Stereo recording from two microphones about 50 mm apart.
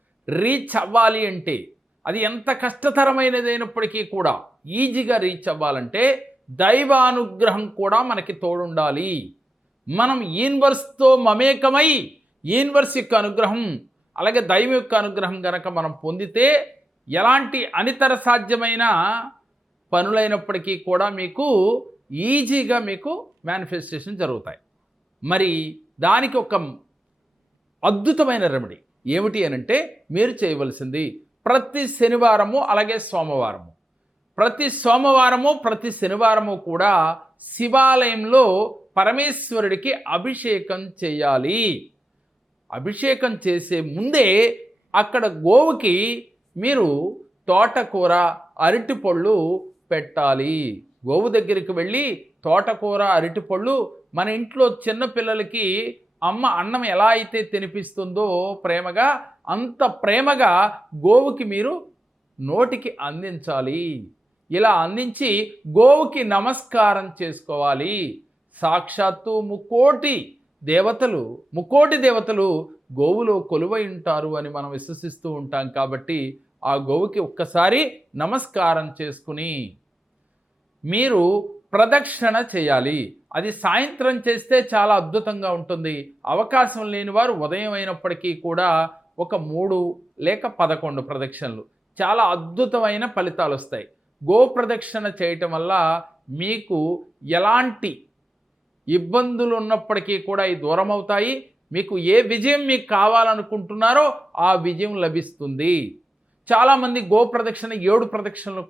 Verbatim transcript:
Reach అవ్వాలి అంటే అది ఎంత కష్టతరమైనదైనప్పటికీ కూడా ఈజీగా రీచ్ అవ్వాలంటే దైవానుగ్రహం కూడా మనకి తోడుండాలి. మనం యూనివర్స్తో మమేకమై యూనివర్స్ యొక్క అనుగ్రహం అలాగే దైవం యొక్క అనుగ్రహం కనుక మనం పొందితే ఎలాంటి అనితర సాధ్యమైన పనులైనప్పటికీ కూడా మీకు ఈజీగా మీకు మేనిఫెస్టేషన్ జరుగుతాయి. మరి దానికి ఒక అద్భుతమైన రెమెడీ ఏమిటి అనంటే మీరు చేయవలసింది ప్రతి శనివారము అలాగే సోమవారము ప్రతి సోమవారము ప్రతి శనివారము కూడా శివాలయంలో పరమేశ్వరుడికి అభిషేకం చేయాలి. అభిషేకం చేసే ముందే అక్కడ గోవుకి మీరు తోటకూర అరటిపళ్ళు పెట్టాలి. గోవు దగ్గరికి వెళ్ళి తోటకూర అరటిపళ్ళు మన ఇంట్లో చిన్నపిల్లలకి అమ్మ అన్నం ఎలా అయితే తినిపిస్తుందో ప్రేమగా అంత ప్రేమగా గోవుకి మీరు నోటికి అందించాలి. ఇలా అందించి గోవుకి నమస్కారం చేసుకోవాలి. సాక్షాత్తు ముకోటి దేవతలు ముకోటి దేవతలు గోవులో కొలువై ఉంటారు అని మనం విశ్వసిస్తూ ఉంటాం. కాబట్టి ఆ గోవుకి ఒక్కసారి నమస్కారం చేసుకుని మీరు ప్రదక్షిణ చేయాలి. అది సాయంత్రం చేస్తే చాలా అద్భుతంగా ఉంటుంది. అవకాశం లేని వారు ఉదయం అయినప్పటికీ కూడా ఒక మూడు లేక పదకొండు ప్రదక్షిణలు చాలా అద్భుతమైన ఫలితాలు వస్తాయి. గో ప్రదక్షిణ చేయటం వల్ల మీకు ఎలాంటి ఇబ్బందులు ఉన్నప్పటికీ కూడా ఈ దూరం అవుతాయి. మీకు ఏ విజయం మీకు కావాలనుకుంటున్నారో ఆ విజయం లభిస్తుంది. చాలామంది గో ప్రదక్షిణ ఏడు ప్రదక్షిణలు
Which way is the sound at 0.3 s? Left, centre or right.
Right.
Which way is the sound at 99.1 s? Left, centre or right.
Right.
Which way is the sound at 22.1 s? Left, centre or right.
Right.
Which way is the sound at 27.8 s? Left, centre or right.
Right.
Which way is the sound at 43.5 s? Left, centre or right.
Right.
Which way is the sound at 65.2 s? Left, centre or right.
Right.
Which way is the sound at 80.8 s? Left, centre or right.
Right.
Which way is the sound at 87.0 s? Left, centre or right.
Right.